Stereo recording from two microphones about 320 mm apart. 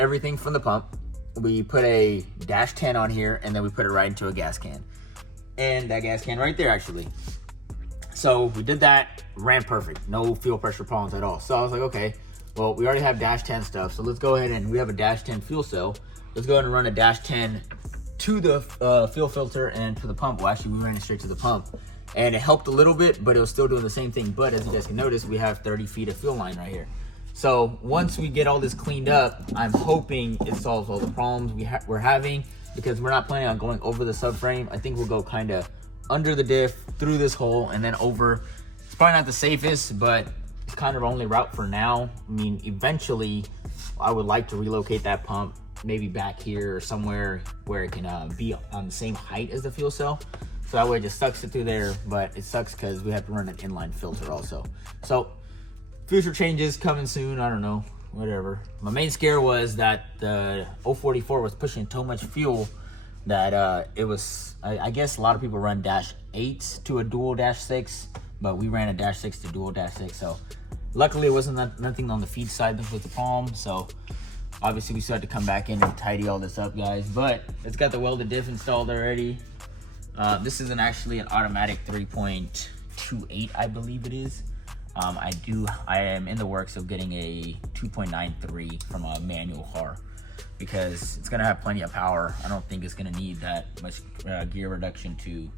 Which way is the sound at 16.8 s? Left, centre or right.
Centre.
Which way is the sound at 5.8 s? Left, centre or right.
Centre.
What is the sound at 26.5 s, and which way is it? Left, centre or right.
Speech, centre.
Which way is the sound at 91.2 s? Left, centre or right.
Centre.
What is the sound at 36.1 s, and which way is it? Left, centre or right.
Speech, centre.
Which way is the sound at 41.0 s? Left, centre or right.
Centre.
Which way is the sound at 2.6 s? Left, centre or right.
Centre.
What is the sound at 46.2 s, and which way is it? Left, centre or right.
Speech, centre.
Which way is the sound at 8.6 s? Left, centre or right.
Centre.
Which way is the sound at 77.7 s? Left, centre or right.
Right.